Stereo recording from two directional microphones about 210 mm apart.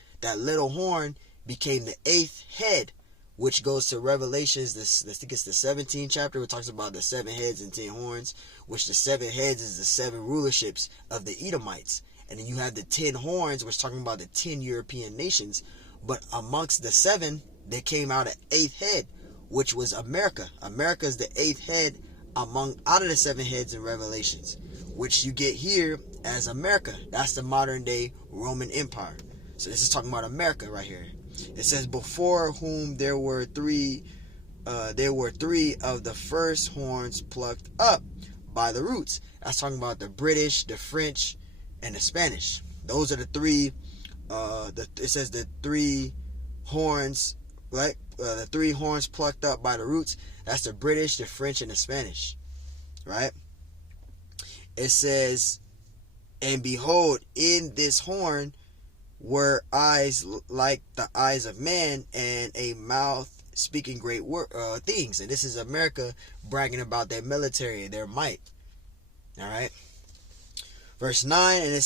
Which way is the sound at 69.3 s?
25° right (ahead or behind).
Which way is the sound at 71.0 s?
25° right (ahead or behind).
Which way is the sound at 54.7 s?
25° right (ahead or behind).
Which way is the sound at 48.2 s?
25° right (ahead or behind).